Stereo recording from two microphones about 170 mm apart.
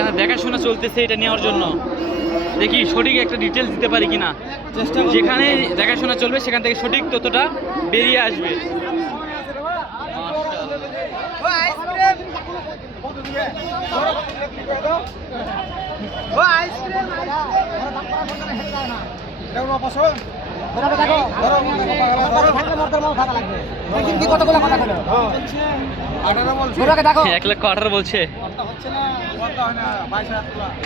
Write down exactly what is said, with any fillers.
দেখাশোনা চলতেছে এটা নেওয়ার জন্য, দেখি সঠিক একটা ডিটেলস দিতে পারি কিনা। যেখানে দেখাশোনা চলবে সেখান থেকে সঠিক তথ্যটা বেরিয়ে আসবে। এক লক্ষ আঠারো বলছে।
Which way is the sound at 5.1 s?
15° left (ahead or behind).